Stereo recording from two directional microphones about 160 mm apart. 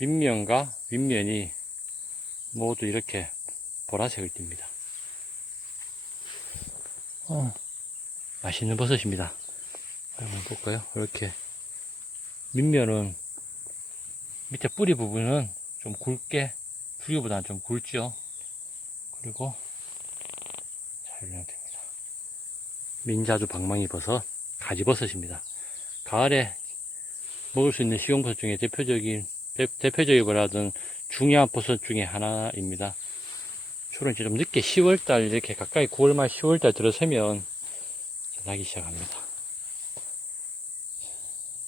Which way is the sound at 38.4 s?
5° left (ahead or behind).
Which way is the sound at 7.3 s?
5° right (ahead or behind).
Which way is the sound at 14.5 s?
5° left (ahead or behind).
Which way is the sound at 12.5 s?
10° left (ahead or behind).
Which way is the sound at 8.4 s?
Centre (ahead or behind).